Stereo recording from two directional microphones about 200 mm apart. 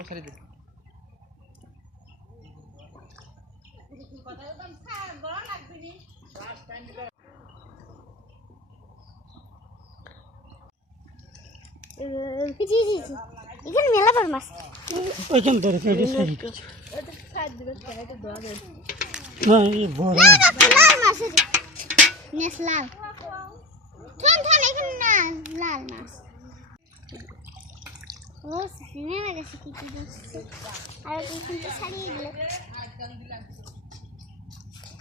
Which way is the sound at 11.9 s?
25° left (ahead or behind).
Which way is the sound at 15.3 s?
35° right (ahead or behind).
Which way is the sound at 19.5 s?
35° right (ahead or behind).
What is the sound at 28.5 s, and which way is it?
A child's voice, 30° right (ahead or behind).